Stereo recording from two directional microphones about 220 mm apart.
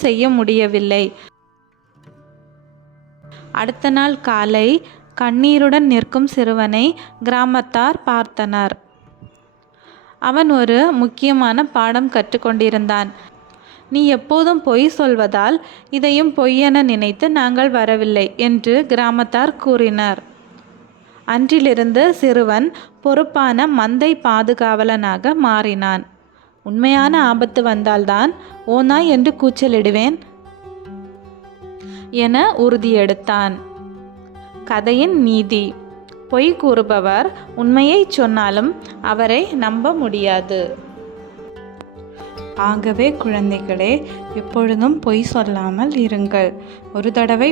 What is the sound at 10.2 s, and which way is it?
A woman's voice, 50° right (ahead or behind).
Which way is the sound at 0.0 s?
55° right (ahead or behind).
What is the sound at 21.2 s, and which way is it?
A woman's voice, 50° right (ahead or behind).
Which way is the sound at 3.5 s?
50° right (ahead or behind).